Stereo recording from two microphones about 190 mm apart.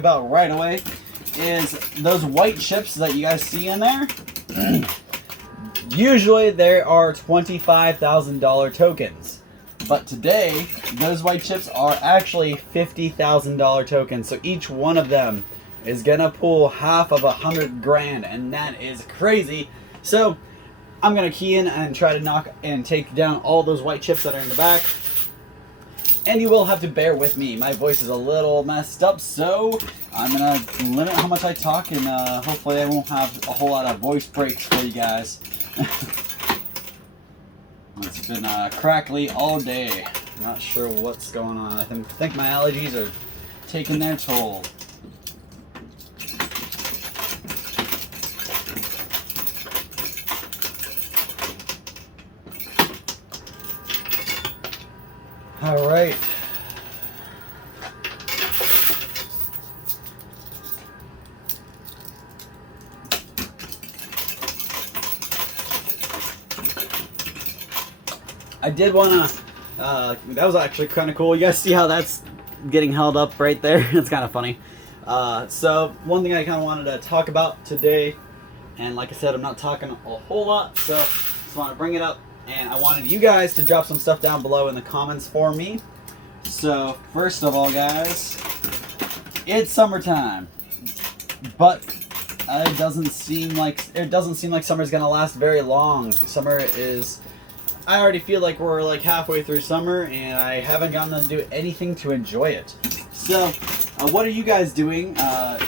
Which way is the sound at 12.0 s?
50° right (ahead or behind).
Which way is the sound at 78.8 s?
35° right (ahead or behind).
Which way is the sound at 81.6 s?
5° right (ahead or behind).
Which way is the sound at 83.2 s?
55° right (ahead or behind).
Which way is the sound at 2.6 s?
20° right (ahead or behind).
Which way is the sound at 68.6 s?
55° right (ahead or behind).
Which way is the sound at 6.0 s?
55° right (ahead or behind).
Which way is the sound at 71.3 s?
30° right (ahead or behind).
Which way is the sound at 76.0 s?
50° right (ahead or behind).